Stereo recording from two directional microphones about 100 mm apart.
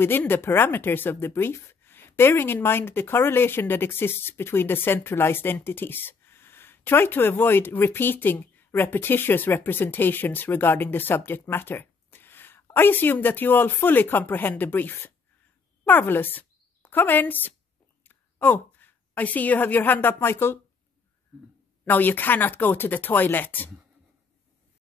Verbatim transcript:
within the parameters of the brief, bearing in mind the correlation that exists between the centralized entities. Try to avoid repeating repetitious representations regarding the subject matter. I assume that you all fully comprehend the brief. Marvellous. Comments? Oh, I see you have your hand up, Michael. No, you cannot go to the toilet.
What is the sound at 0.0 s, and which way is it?
Speech, 20° left (ahead or behind).